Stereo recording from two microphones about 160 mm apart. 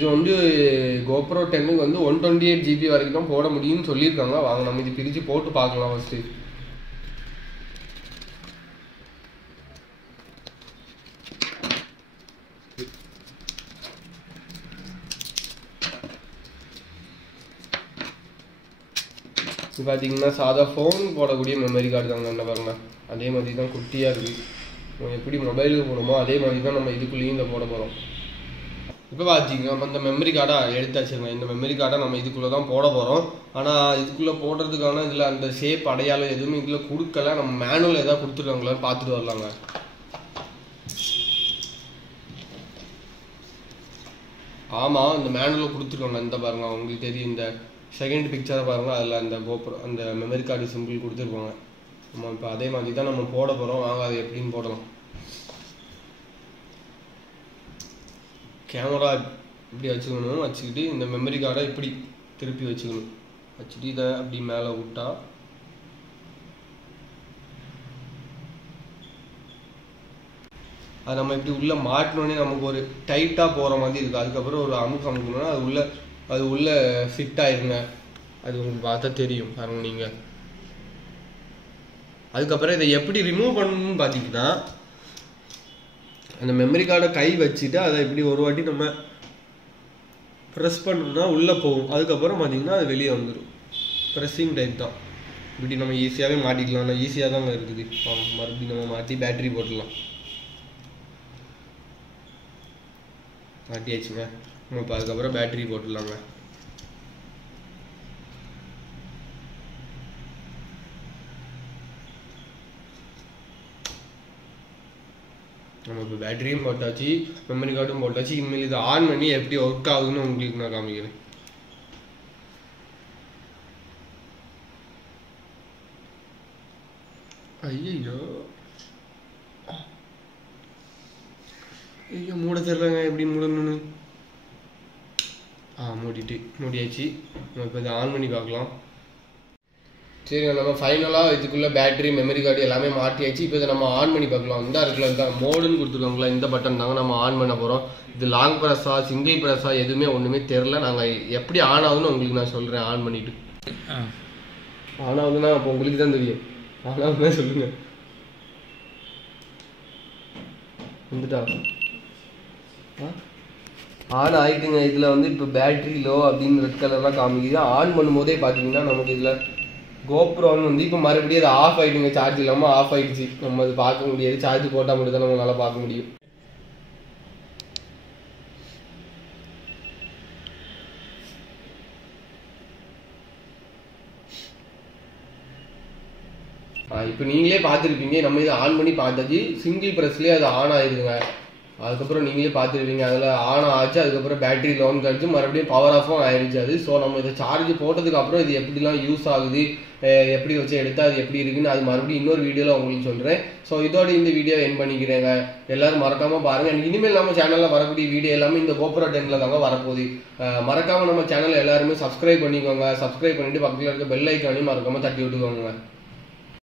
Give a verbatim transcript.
இது வந்து GoPro டென்னுக்கு வந்து ஒன் டுவெண்ட்டி எயிட் ஜிபி வரைக்கும் தான் போட முடியும்னு சொல்லியிருக்காங்க. வாங்க நம்ம இது பிரித்து போட்டு பார்க்கலாம். ஃபஸ்ட்டு இது பார்த்தீங்கன்னா சாதா ஃபோன் போடக்கூடிய மெமரி கார்டு தாங்க. என்ன பாருங்க, அதே மாதிரி தான் குட்டியாக இருக்குது. நம்ம எப்படி மொபைலுக்கு போடுமோ அதே மாதிரி தான் நம்ம இதுக்குள்ளேயும் இதை போட போகிறோம். இப்போ பார்த்தீங்கன்னா நம்ம இந்த மெமரி கார்டை எடுத்தாச்சுங்க. இந்த மெமரி கார்டை நம்ம இதுக்குள்ளே தான் போட போகிறோம். ஆனால் இதுக்குள்ளே போடுறதுக்கான இதில் அந்த ஷேப் அடையாளம் எதுவுமே இதில் கொடுக்கல. நம்ம மேனுவல் எதாவது கொடுத்துருக்காங்களான்னு பார்த்துட்டு வரலாங்க. ஆமாம், இந்த மேனுவலில் கொடுத்துருக்காங்க. இந்த பாருங்க, உங்களுக்கு தெரியும், இந்த செகண்ட் பிக்சரை பாருங்கள், அதில் அந்த GoPro அந்த மெமரி கார்டு சிம்பிள் கொடுத்துருப்பாங்க. நம்ம இப்போ அதே மாதிரி தான் நம்ம போட போகிறோம். வாங்க அது எப்படின்னு போடலாம். கேமரா இப்படி வச்சுக்கணும். வச்சுக்கிட்டு இந்த மெமரி கார்டை இப்படி திருப்பி வச்சுக்கணும். வச்சுட்டு இதை அப்படி மேலே விட்டா அது நம்ம இப்படி உள்ளே மாட்டினோடனே நமக்கு ஒரு டைட்டாக போகிற மாதிரி இருக்குது. அதுக்கப்புறம் ஒரு அமுக்கு அமுக்கணும்னா அது உள்ளே அது உள்ளே ஃபிட் ஆயிருங்க. அது உங்களுக்கு பார்த்தா தெரியும் பாருங்க நீங்கள். அதுக்கப்புறம் இதை எப்படி ரிமூவ் பண்ணணும்னு பார்த்தீங்கன்னா, அந்த மெமரி கார்டை கை வச்சுட்டு அதை இப்படி ஒரு வாட்டி நம்ம ப்ரெஸ் பண்ணோம்னா உள்ளே போகும். அதுக்கப்புறம் பார்த்தீங்கன்னா அது வெளியே வந்துடும். ப்ரெஸ்ஸிங் டைப் தான். இப்படி நம்ம ஈஸியாகவே மாட்டிக்கலாம். ஆனால் ஈஸியாக தாங்க இருக்குது. மறுபடியும் நம்ம மாற்றி பேட்டரி போட்டுடலாம். மாட்டியாச்சுங்க. நம்ம இப்போ அதுக்கப்புறம் பேட்டரி போட்டுடலாங்க. நம்ம இப்போ பேட்டரியும் போட்டாச்சு, மெமரி கார்டும் போட்டாச்சு. இனிமேல் இதை ஆன் பண்ணி எப்படி ஒர்க் ஆகுதுன்னு உங்களுக்கு நான் காமிக்கிறேன். ஐயோ ஐயோ மூட தெரியலங்க, எப்படி மூடணும்னு. ஆ மூடிட்டு மூடியாச்சு. நம்ம இப்போ இதை ஆன் பண்ணி பார்க்கலாம். சரி, நம்ம ஃபைனலாக இதுக்குள்ளே பேட்டரி மெமரி கார்டு எல்லாமே மாட்டியாச்சு. இப்போ இதை நம்ம ஆன் பண்ணி பார்க்கலாம். இந்த இருக்குல்ல, இந்த மோடுன்னு கொடுத்துருக்காங்களா, இந்த பட்டன் தாங்க நம்ம ஆன் பண்ண போகிறோம். இது லாங் ப்ரெஸ்ஸா சிங்கிள் ப்ரெஸ்ஸா எதுவுமே ஒன்றுமே தெரில. நாங்கள் எப்படி ஆன் ஆகுதுன்னு உங்களுக்கு நான் சொல்கிறேன். ஆன் பண்ணிவிட்டு ஆன் ஆகுதுன்னா அப்போ உங்களுக்கு தான் தெரியும். ஆன் ஆகுதுன்னா சொல்லுங்கள். வந்துட்டா ஆன் ஆகிட்டுங்க. இதில் வந்து இப்போ பேட்டரி லோ அப்படின்னு ரெட் கலர்லாம் காமிக்குது. ஆன் பண்ணும்போதே பார்த்தீங்கன்னா நமக்கு இதில் GoProன்னு வந்து இப்போ மறுபடியும் அது ஆஃப் ஆகிடுங்க. சார்ஜ் இல்லாமல் ஆஃப் ஆகிடுச்சு. நம்ம அது பார்க்க முடியாது. சார்ஜ் போட்டால் மட்டும் தான் நம்ம நல்லா பார்க்க முடியும். இப்போ நீங்களே பார்த்துருப்பீங்க. நம்ம இதை ஆன் பண்ணி பார்த்தாச்சு. சிங்கிள் ப்ரெஸ்லேயே அது ஆன் ஆகிடுங்க. அதுக்கப்புறம் நீங்களே பார்த்துருப்பீங்க. அதில் ஆன் ஆச்சு. அதுக்கப்புறம் பேட்டரி லோன் கழிச்சு மறுபடியும் பவர் ஆஃபும் ஆயிடுச்சு அது. ஸோ நம்ம இதை சார்ஜ் போட்டதுக்கு அப்புறம் இது எப்படிலாம் யூஸ் ஆகுது, எப்படி வச்சு எடுத்தால் அது எப்படி இருக்குன்னு அது மறுபடியும் இன்னொரு வீடியோவில் உங்களுக்கு சொல்கிறேன். ஸோ இதோட இந்த வீடியோ என் பண்ணிக்கிறேங்க. எல்லோரும் மறக்காமல் பாருங்கள். எனக்கு இனிமேல் நம்ம சேனலில் வரக்கூடிய வீடியோ எல்லாமே இந்த GoPro டென்னில் தாங்க வரப்போகுது. மறக்காமல் நம்ம சேனல் எல்லாருமே சப்ஸ்கிரைப் பண்ணிக்கோங்க. சப்ஸ்கிரைப் பண்ணிவிட்டு பக்கத்தில் இருக்க பெல் ஐக்கானையும் மறக்காமல் தட்டி விட்டுக்கோங்க.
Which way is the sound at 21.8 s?
10° left (ahead or behind).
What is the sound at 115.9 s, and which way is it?
Speech, centre (ahead or behind).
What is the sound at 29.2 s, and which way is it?
A man's voice, centre (ahead or behind).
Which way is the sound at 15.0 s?
10° left (ahead or behind).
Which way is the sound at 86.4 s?
5° left (ahead or behind).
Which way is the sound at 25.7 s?
15° left (ahead or behind).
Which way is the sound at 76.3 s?
Centre (ahead or behind).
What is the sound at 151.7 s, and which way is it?
A man's voice, 20° left (ahead or behind).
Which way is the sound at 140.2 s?
Centre (ahead or behind).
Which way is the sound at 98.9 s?
5° left (ahead or behind).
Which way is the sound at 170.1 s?
25° left (ahead or behind).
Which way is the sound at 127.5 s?
Centre (ahead or behind).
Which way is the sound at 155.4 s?
35° left (ahead or behind).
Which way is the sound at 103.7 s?
10° left (ahead or behind).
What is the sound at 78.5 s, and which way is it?
A man's voice, 5° left (ahead or behind).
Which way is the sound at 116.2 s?
15° left (ahead or behind).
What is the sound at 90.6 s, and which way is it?
A man's voice, 15° left (ahead or behind).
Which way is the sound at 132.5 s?
5° left (ahead or behind).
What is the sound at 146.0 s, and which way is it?
A man's voice, 15° left (ahead or behind).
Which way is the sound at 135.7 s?
5° left (ahead or behind).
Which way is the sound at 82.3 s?
5° left (ahead or behind).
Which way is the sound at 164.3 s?
35° left (ahead or behind).